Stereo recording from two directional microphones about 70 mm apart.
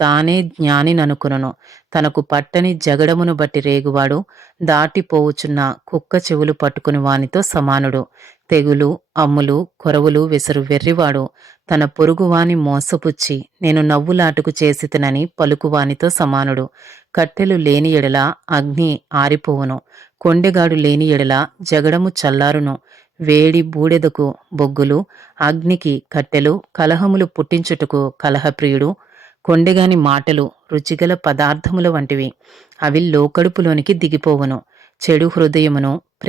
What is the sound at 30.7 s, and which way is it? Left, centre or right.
Speech, right.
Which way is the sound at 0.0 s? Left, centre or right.
Right.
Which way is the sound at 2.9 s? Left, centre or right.
Right.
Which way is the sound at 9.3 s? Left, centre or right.
Right.